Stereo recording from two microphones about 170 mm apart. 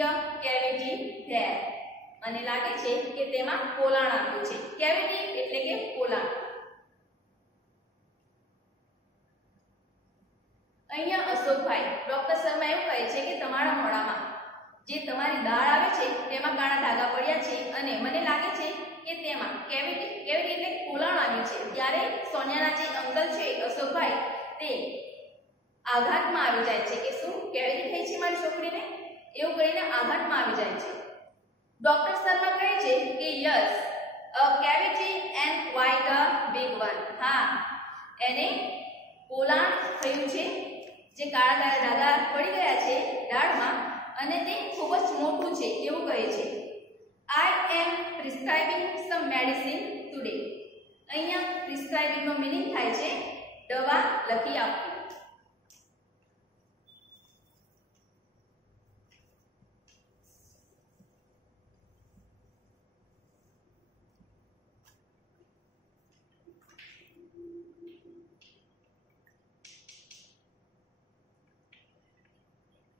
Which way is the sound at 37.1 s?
Centre (ahead or behind).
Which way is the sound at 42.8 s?
Centre (ahead or behind).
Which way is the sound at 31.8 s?
10° left (ahead or behind).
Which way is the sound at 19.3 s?
5° left (ahead or behind).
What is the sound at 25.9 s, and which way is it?
A woman's voice, centre (ahead or behind).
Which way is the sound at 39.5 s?
5° left (ahead or behind).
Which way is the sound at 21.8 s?
Centre (ahead or behind).